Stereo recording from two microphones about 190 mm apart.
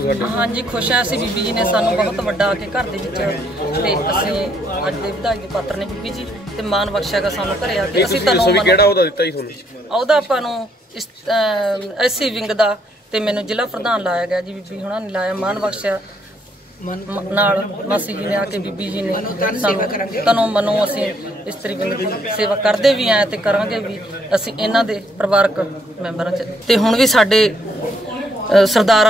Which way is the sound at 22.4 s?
5° right (ahead or behind).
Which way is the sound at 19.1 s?
45° left (ahead or behind).